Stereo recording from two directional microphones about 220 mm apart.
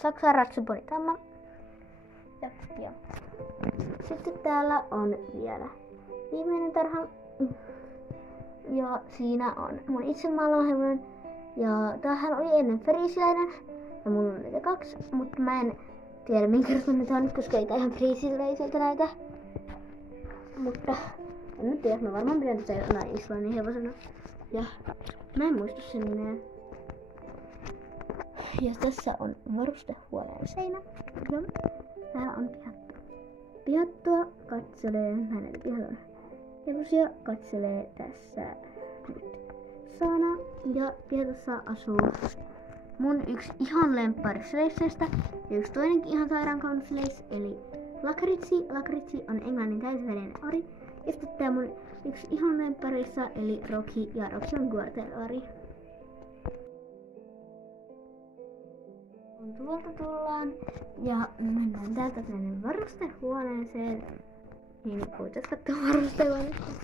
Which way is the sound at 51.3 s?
10° right (ahead or behind).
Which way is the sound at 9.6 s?
Centre (ahead or behind).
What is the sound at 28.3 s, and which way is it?
Speech, 30° right (ahead or behind).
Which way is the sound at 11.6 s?
5° left (ahead or behind).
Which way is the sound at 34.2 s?
20° right (ahead or behind).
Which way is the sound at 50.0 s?
20° right (ahead or behind).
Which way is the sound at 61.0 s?
20° right (ahead or behind).